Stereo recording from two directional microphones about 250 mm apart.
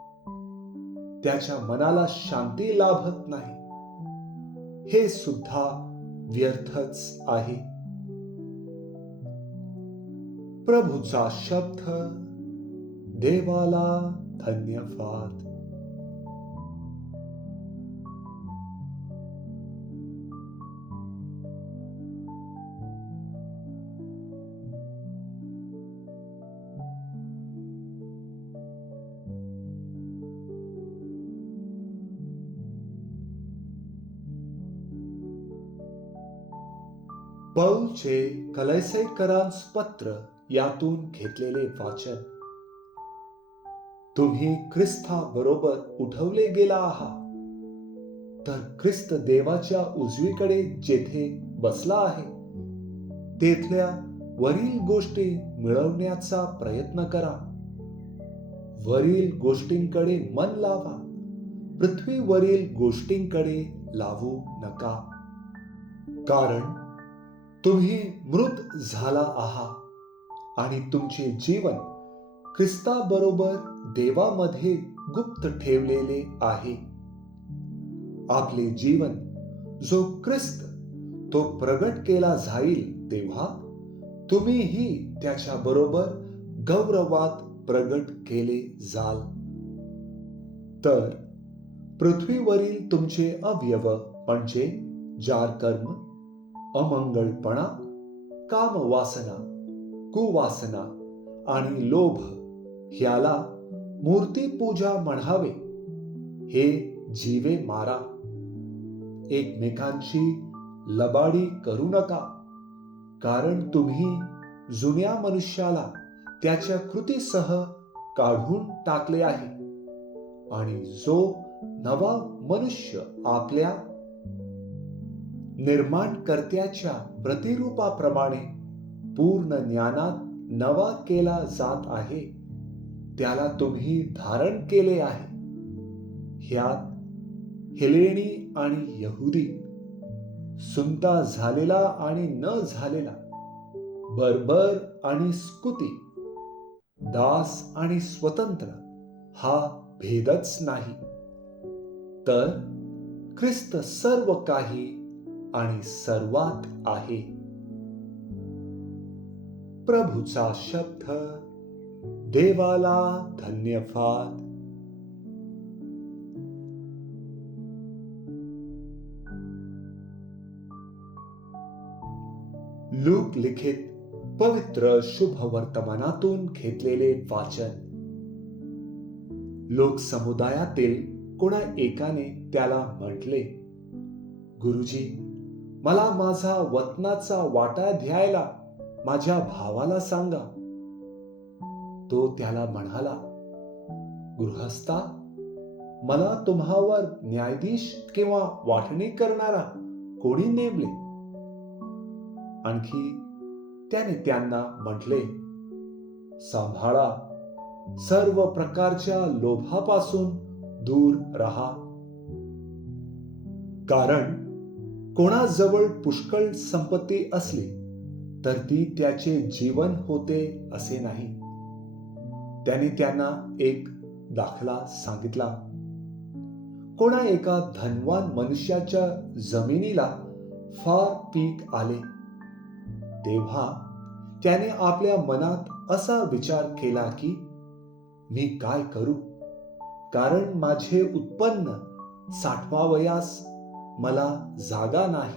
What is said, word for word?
त्याच्या मनाला शांती लाभत नाही, हे सुद्धा व्यर्थच आहे. प्रभूचा शब्द. देवाला धन्यवाद. पौलचे कलैसैकरांस पत्र यातून घेतलेले वाचन. तुम्ही ख्रिस्ताबरोबर उठवले गेला आहात, तर ख्रिस्त देवाच्या उजवीकडे जेथे बसला आहे तेथल्या वरील गोष्टी मिळवण्याचा प्रयत्न करा. वरील गोष्टींकडे मन लावा, पृथ्वीवरील गोष्टींकडे लावू नका. कारण तुम्ही मृत झाला आहात आणि तुमचे जीवन ख्रिस्ताबरोबर देवामध्ये गुप्त ठेवलेले आहे. आपले जीवन जो ख्रिस्त तो प्रगट केला जाईल तेव्हा तुम्हीही त्याच्या बरोबर गौरवात प्रगट केले जाल. तर पृथ्वीवरील तुमचे अवयव म्हणजे जार कर्म, अमंगळपणा, कामवासना, कुवासना आणि लोभ ह्याला मूर्तीपूजा म्हणावे, हे जीवे मारा. एकमेकांची लबाडी करू नका, कारण तुम्ही जुन्या मनुष्याला त्याच्या कृतीसह काढून टाकले आहे आणि जो नवा मनुष्य आपल्या निर्माणकर्त्याच्या प्रतिरूपाप्रमाणे पूर्ण ज्ञानात नवा केला जात आहे त्याला तुम्ही धारण केले आहे. ह्यात हेलेनी आणि यहुदी, सुंता झालेला आणि न झालेला, बर्बर आणि स्कुती, दास आणि स्वतंत्र हा भेदच नाही. तर ख्रिस्त सर्व काही आणि सर्वात आहे. प्रभूचा शब्द. देवाला धन्यवाद. लूक लिखित पवित्र शुभ वर्तमानातून घेतलेले वाचन. लोक समुदायातील कोणा एकाने त्याला म्हटले, गुरुजी, मला माझा वतनाचा वाटा द्यायला माझ्या भावाला सांगा. तो त्याला म्हणाला, गृहस्था, मला तुम्हावर न्यायाधीश किंवा वाटणी करणारा कोणी नेमले? आणखी त्याने त्यांना म्हटले, सांभाळा, सर्व प्रकारच्या लोभापासून दूर राहा. कारण कोणाजवळ पुष्कळ संपत्ती असली तर ती त्याचे जीवन होते असे नाही. त्याने त्यांना एक दाखला सांगितला. कोणा एका धनवान मनुष्याच्या जमिनीला फार पीक आले. तेव्हा त्याने आपल्या मनात असा विचार केला की मी काय करू, कारण माझे उत्पन्न साठवावयास मला जागा नाही.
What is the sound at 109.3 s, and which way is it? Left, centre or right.
Speech, centre.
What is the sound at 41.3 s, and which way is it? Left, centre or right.
Speech, right.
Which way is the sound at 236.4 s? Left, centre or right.
Right.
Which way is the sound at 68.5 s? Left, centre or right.
Right.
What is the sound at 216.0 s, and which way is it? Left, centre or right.
Speech, centre.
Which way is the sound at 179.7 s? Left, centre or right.
Centre.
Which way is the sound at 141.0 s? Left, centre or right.
Centre.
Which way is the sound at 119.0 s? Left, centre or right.
Right.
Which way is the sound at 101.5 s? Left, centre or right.
Centre.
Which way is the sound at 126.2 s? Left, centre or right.
Right.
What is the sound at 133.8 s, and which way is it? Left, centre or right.
Speech, centre.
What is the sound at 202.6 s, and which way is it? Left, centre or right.
Speech, centre.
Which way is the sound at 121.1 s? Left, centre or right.
Right.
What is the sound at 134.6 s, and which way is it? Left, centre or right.
Speech, right.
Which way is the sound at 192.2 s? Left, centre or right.
Centre.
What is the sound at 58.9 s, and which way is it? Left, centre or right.
Speech, centre.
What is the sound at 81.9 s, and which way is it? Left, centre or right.
Speech, right.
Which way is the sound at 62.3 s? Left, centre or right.
Centre.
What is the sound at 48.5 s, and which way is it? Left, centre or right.
Speech, centre.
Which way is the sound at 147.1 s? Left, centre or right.
Centre.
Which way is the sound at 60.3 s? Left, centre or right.
Right.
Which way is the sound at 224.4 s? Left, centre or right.
Right.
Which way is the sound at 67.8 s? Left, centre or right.
Centre.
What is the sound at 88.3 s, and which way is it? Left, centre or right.
Speech, right.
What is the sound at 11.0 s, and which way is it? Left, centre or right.
A man's voice, right.